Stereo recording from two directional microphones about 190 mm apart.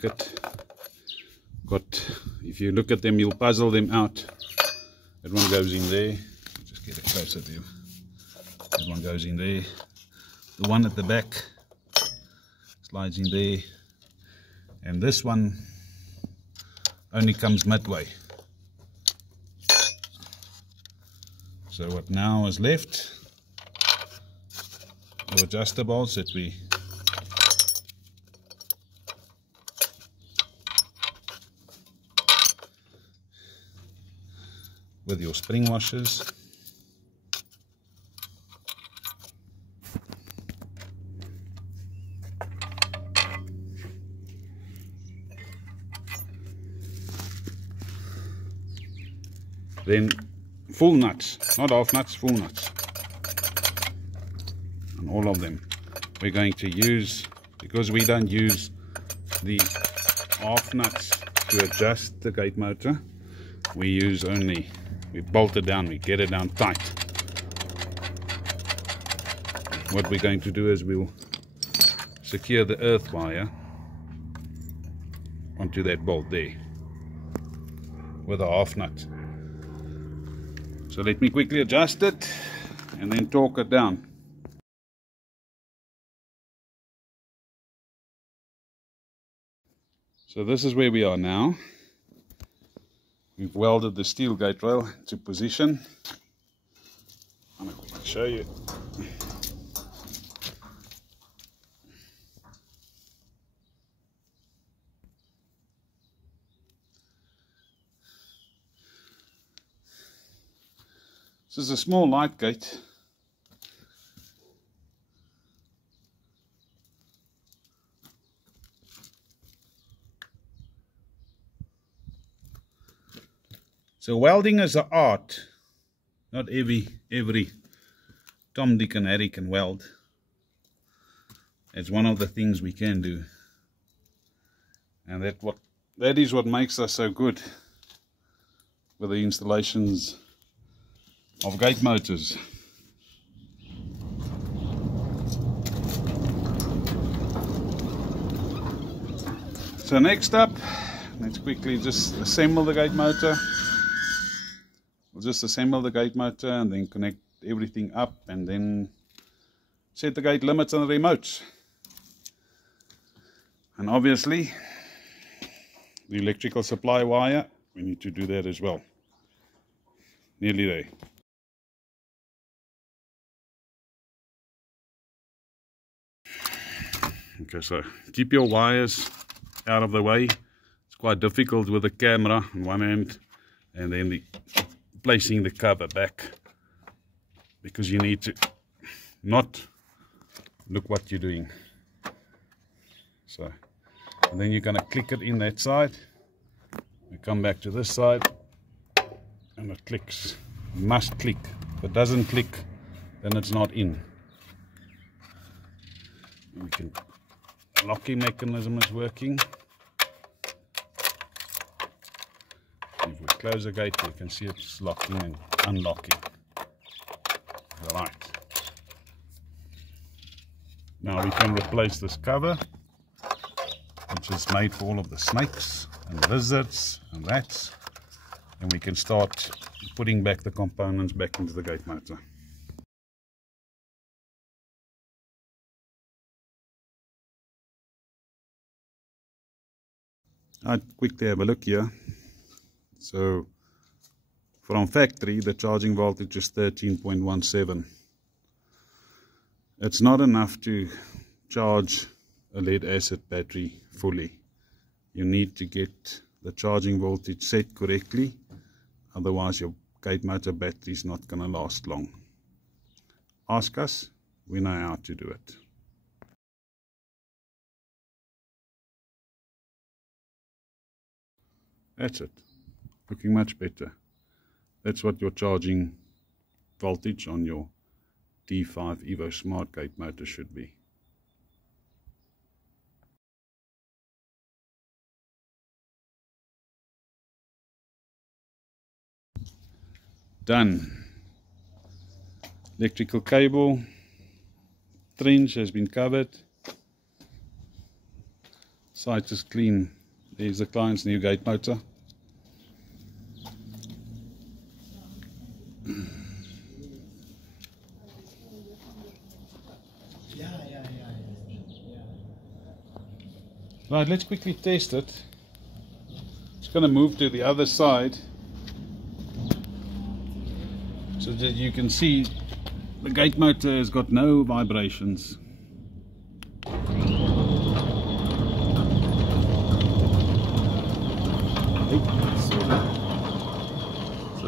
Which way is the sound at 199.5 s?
Centre (ahead or behind).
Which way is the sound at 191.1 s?
20° left (ahead or behind).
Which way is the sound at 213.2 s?
Centre (ahead or behind).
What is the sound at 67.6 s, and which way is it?
Clock, 10° left (ahead or behind).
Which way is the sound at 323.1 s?
10° right (ahead or behind).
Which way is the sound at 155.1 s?
Centre (ahead or behind).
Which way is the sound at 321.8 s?
10° right (ahead or behind).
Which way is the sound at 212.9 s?
5° right (ahead or behind).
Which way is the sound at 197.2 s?
Centre (ahead or behind).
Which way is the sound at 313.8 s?
10° right (ahead or behind).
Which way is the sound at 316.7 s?
5° right (ahead or behind).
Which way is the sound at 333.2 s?
15° right (ahead or behind).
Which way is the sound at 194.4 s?
25° left (ahead or behind).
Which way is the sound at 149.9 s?
Centre (ahead or behind).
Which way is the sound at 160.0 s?
Centre (ahead or behind).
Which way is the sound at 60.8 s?
5° right (ahead or behind).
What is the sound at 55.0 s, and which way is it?
Speech, 10° right (ahead or behind).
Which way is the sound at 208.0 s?
Centre (ahead or behind).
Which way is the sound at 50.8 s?
10° right (ahead or behind).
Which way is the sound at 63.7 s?
Centre (ahead or behind).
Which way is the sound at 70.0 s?
Centre (ahead or behind).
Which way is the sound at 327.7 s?
15° right (ahead or behind).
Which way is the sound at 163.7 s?
Centre (ahead or behind).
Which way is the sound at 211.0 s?
5° right (ahead or behind).